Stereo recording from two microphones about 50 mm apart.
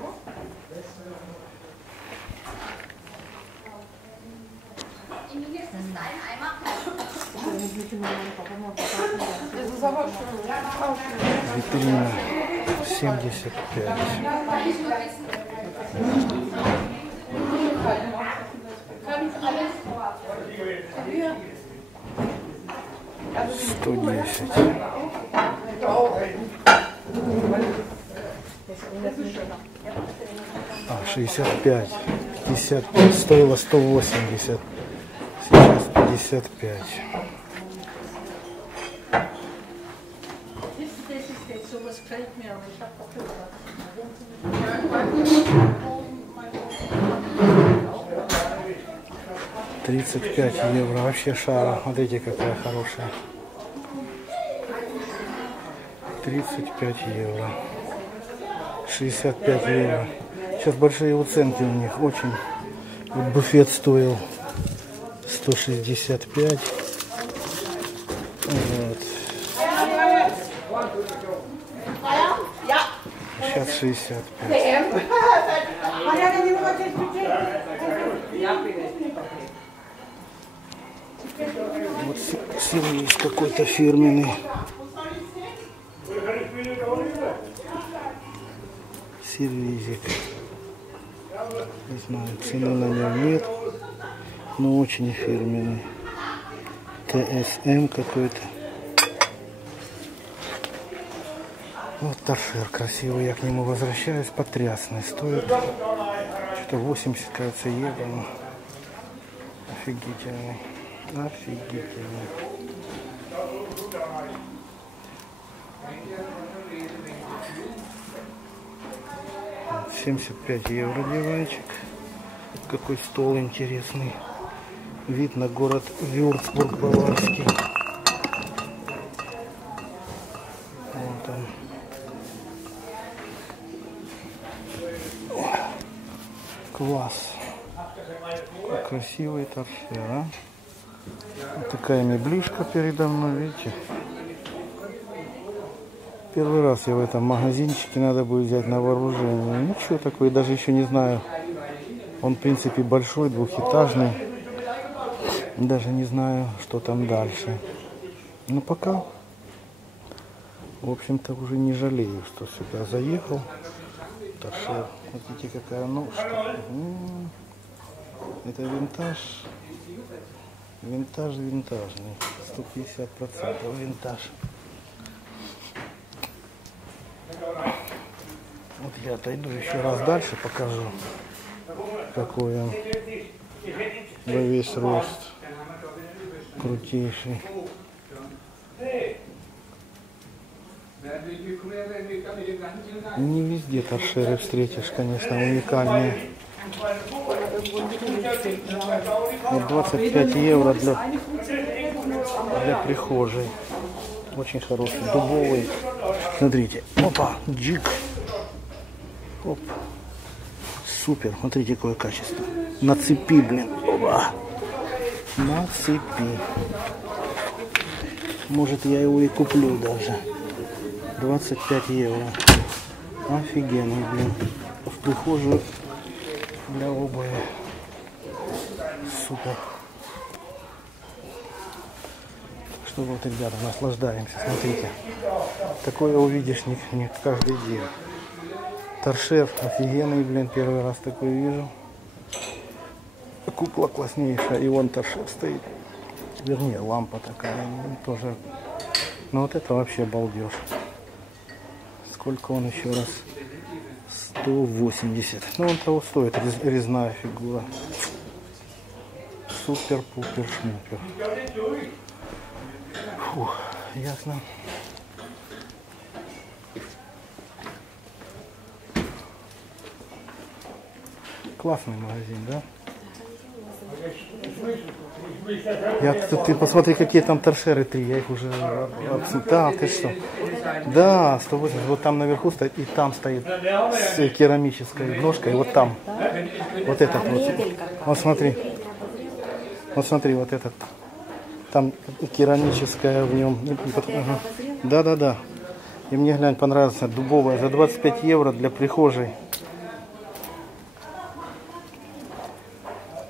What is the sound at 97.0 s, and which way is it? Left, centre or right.
Speech, left.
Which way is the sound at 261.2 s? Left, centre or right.
Centre.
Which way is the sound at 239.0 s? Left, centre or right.
Left.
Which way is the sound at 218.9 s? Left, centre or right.
Left.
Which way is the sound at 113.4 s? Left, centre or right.
Left.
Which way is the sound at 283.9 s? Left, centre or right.
Left.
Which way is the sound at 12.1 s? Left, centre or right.
Left.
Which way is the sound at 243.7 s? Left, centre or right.
Left.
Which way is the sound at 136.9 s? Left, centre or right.
Left.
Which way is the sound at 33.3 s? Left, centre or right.
Centre.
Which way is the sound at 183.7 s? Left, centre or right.
Centre.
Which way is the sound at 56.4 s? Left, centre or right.
Left.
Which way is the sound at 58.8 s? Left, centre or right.
Left.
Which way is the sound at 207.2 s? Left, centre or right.
Left.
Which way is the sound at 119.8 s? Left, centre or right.
Left.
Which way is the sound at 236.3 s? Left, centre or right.
Left.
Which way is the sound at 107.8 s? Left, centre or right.
Centre.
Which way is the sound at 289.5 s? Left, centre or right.
Left.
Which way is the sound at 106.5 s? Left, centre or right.
Left.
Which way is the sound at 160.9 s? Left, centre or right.
Left.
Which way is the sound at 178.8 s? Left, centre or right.
Left.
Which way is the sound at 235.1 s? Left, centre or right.
Centre.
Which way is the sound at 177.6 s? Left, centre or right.
Left.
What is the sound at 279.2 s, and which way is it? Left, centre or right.
Speech, left.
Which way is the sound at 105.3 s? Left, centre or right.
Centre.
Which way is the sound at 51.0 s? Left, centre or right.
Left.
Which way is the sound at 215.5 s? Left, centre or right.
Left.